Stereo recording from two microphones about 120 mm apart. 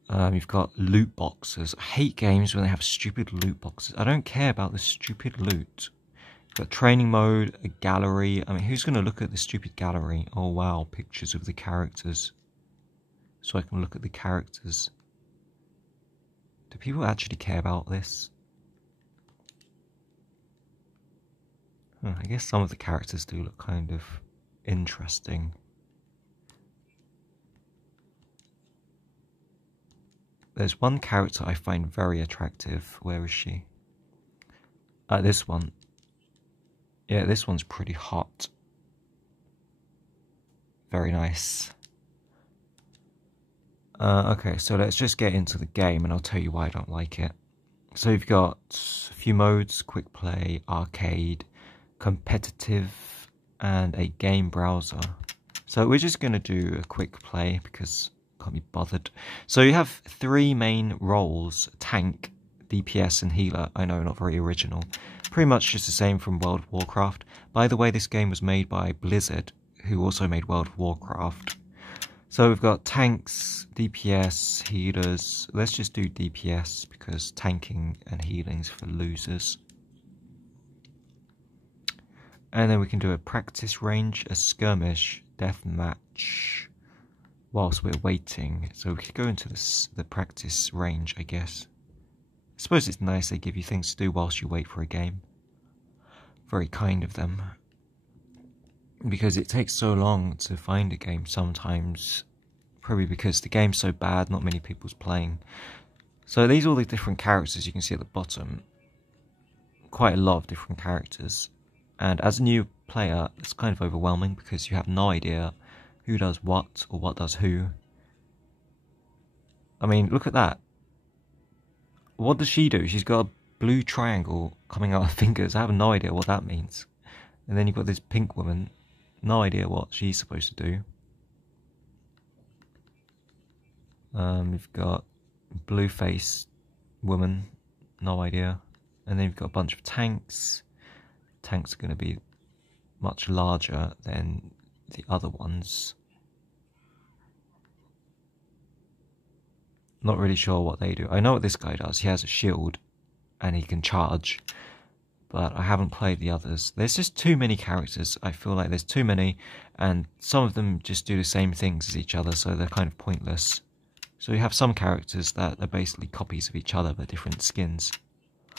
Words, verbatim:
Um, you've got loot boxes. I hate games when they have stupid loot boxes. I don't care about the stupid loot. You've got training mode, a gallery. I mean, who's going to look at the stupid gallery? Oh, wow. Pictures of the characters. So I can look at the characters. Do people actually care about this? Huh, I guess some of the characters do look kind of interesting. There's one character I find very attractive. Where is she? Uh, this one. Yeah, this one's pretty hot. Very nice. Uh, okay, so let's just get into the game and I'll tell you why I don't like it. So you've got a few modes: quick play, arcade, competitive, and a game browser. So we're just going to do a quick play because can't be bothered. So you have three main roles: tank, D P S and healer. I know, not very original. Pretty much just the same from World of Warcraft. By the way, this game was made by Blizzard, who also made World of Warcraft. So we've got tanks, D P S, healers. Let's just do D P S because tanking and healing's for losers. And then we can do a practice range, a skirmish, deathmatch, whilst we're waiting. So we could go into this, the practice range, I guess. I suppose it's nice they give you things to do whilst you wait for a game. Very kind of them. Because it takes so long to find a game sometimes. Probably because the game's so bad, not many people's playing. So these are all the different characters you can see at the bottom. Quite a lot of different characters. And as a new player, it's kind of overwhelming because you have no idea who does what or what does who. I mean, look at that. What does she do? She's got a blue triangle coming out of her fingers. I have no idea what that means. And then you've got this pink woman. No idea what she's supposed to do. Um, we've got blue face woman. No idea. And then you've got a bunch of tanks. Tanks are going to be much larger than the other ones. Not really sure what they do. I know what this guy does. He has a shield and he can charge. But I haven't played the others. There's just too many characters. I feel like there's too many. And some of them just do the same things as each other. So they're kind of pointless. So you have some characters that are basically copies of each other but different skins.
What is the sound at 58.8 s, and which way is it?
Speech, 10° left (ahead or behind).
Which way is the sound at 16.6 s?
5° left (ahead or behind).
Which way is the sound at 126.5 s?
10° left (ahead or behind).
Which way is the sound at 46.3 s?
Centre (ahead or behind).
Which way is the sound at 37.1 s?
15° left (ahead or behind).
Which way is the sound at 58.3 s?
25° left (ahead or behind).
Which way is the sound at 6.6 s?
10° left (ahead or behind).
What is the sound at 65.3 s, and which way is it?
Speech, 15° left (ahead or behind).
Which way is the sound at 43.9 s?
20° left (ahead or behind).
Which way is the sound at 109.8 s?
15° left (ahead or behind).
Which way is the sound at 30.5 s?
15° left (ahead or behind).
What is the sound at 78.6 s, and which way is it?
Speech, 15° left (ahead or behind).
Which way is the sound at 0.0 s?
15° left (ahead or behind).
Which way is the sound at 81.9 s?
10° left (ahead or behind).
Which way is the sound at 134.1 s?
15° left (ahead or behind).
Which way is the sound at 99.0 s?
Centre (ahead or behind).